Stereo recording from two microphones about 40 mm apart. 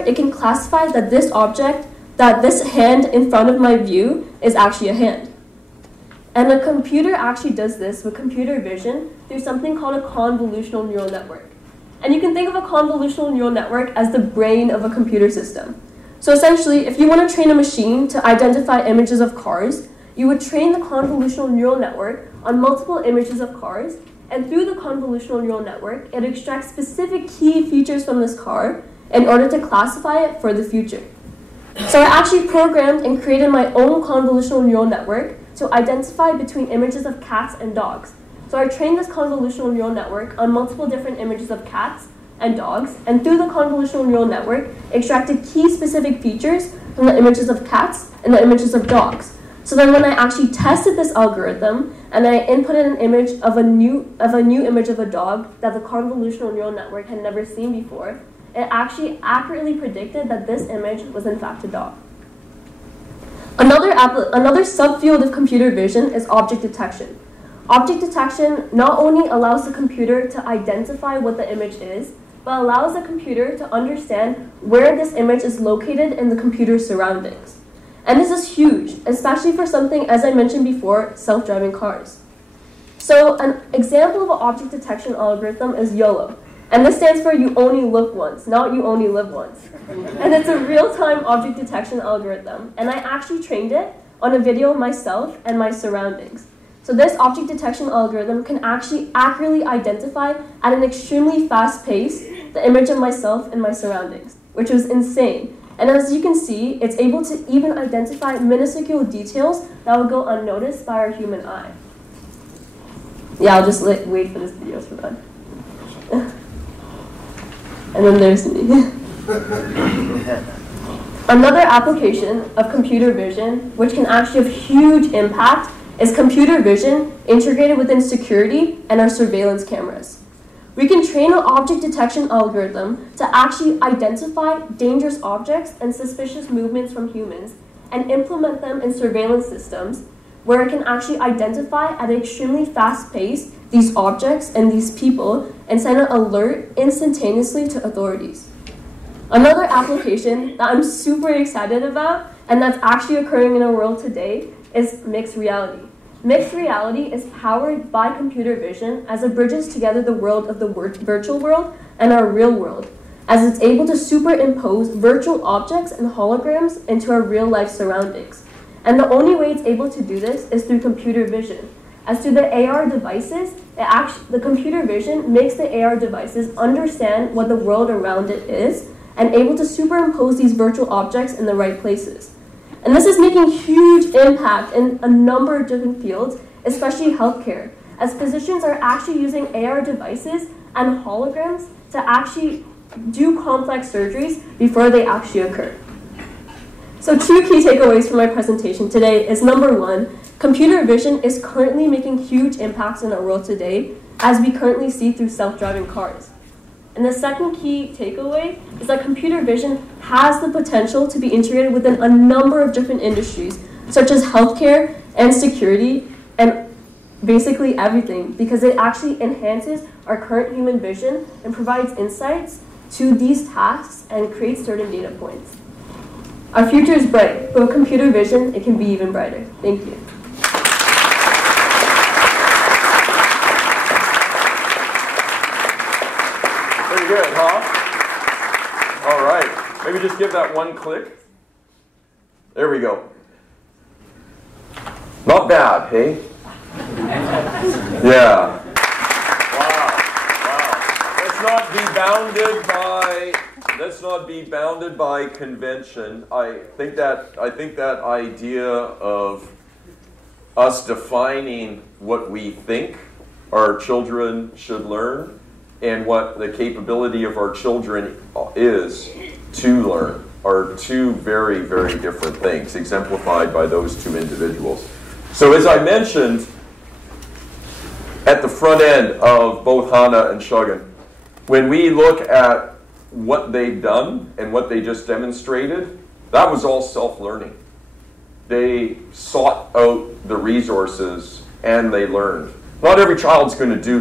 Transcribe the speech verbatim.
It can classify that this object, that this hand in front of my view is actually a hand. And a computer actually does this with computer vision through something called a convolutional neural network. And you can think of a convolutional neural network as the brain of a computer system. So essentially, if you want to train a machine to identify images of cars, you would train the convolutional neural network on multiple images of cars, and through the convolutional neural network, it extracts specific key features from this car in order to classify it for the future. So I actually programmed and created my own convolutional neural network to identify between images of cats and dogs. So I trained this convolutional neural network on multiple different images of cats and dogs, and through the convolutional neural network, extracted key specific features from the images of cats and the images of dogs. So then when I actually tested this algorithm, and I inputted an image of a new, of a new image of a dog that the convolutional neural network had never seen before, it actually accurately predicted that this image was in fact a dog. Another, another subfield of computer vision is object detection. Object detection not only allows the computer to identify what the image is, but allows the computer to understand where this image is located in the computer's surroundings. And this is huge, especially for something, as I mentioned before, self-driving cars. So an example of an object detection algorithm is YOLO. And this stands for you only look once, not you only live once. And it's a real-time object detection algorithm. And I actually trained it on a video of myself and my surroundings. So this object detection algorithm can actually accurately identify at an extremely fast pace the image of myself and my surroundings, which was insane. And as you can see, it's able to even identify minuscule details that will go unnoticed by our human eye. Yeah, I'll just wait for this video to run. And then there's me. Another application of computer vision, which can actually have huge impact, is computer vision integrated within security and our surveillance cameras. We can train an object detection algorithm to actually identify dangerous objects and suspicious movements from humans and implement them in surveillance systems where it can actually identify at an extremely fast pace these objects and these people and send an alert instantaneously to authorities. Another application that I'm super excited about and that's actually occurring in our world today is mixed reality. Mixed reality is powered by computer vision as it bridges together the world of the virtual world and our real world, as it's able to superimpose virtual objects and holograms into our real-life surroundings. And the only way it's able to do this is through computer vision. As to the A R devices, it actually, the computer vision makes the A R devices understand what the world around it is and able to superimpose these virtual objects in the right places. And this is making huge impact in a number of different fields, especially healthcare, as physicians are actually using A R devices and holograms to actually do complex surgeries before they actually occur. So two key takeaways from my presentation today is number one, computer vision is currently making huge impacts in our world today, as we currently see through self-driving cars. And the second key takeaway is that computer vision has the potential to be integrated within a number of different industries, such as healthcare and security, and basically everything, because it actually enhances our current human vision and provides insights to these tasks and creates certain data points. Our future is bright, but with computer vision, it can be even brighter. Thank you. Good, huh? All right. Maybe just give that one click. There we go. Not bad, hey? Yeah. Wow. Wow. Let's not be bounded by. Let's not be bounded by convention. I think that I think that idea of us defining what we think our children should learn and what the capability of our children is to learn are two very, very different things, exemplified by those two individuals. So as I mentioned at the front end of both Hannah and Shagun, when we look at what they've done and what they just demonstrated, that was all self-learning. They sought out the resources and they learned. Not every child's going to do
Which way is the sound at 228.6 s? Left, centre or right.
Centre.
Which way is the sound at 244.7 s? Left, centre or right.
Centre.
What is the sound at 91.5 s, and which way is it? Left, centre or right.
A woman's voice, centre.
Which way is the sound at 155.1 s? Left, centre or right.
Left.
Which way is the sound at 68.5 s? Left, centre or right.
Centre.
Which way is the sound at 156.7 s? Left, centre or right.
Centre.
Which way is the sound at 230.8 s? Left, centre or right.
Left.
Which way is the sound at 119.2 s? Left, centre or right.
Left.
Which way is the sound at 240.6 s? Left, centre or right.
Centre.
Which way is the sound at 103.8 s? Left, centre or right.
Centre.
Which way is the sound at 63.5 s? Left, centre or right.
Centre.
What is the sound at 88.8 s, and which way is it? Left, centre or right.
Speech, centre.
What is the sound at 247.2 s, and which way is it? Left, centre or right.
Speech, left.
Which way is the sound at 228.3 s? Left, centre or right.
Centre.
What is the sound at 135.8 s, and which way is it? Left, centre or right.
A woman's voice, centre.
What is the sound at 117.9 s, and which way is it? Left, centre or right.
A woman's voice, centre.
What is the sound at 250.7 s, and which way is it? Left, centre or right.
Applause, left.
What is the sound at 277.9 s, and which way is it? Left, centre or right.
A man's voice, centre.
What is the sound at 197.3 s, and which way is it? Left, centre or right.
A woman's voice, centre.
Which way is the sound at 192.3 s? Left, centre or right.
Left.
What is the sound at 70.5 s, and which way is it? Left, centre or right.
A woman's voice, centre.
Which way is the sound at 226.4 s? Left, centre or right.
Centre.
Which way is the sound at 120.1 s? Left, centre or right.
Left.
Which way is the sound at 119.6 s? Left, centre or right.
Left.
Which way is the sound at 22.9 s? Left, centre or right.
Centre.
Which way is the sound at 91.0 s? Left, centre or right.
Centre.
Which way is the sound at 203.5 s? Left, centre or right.
Centre.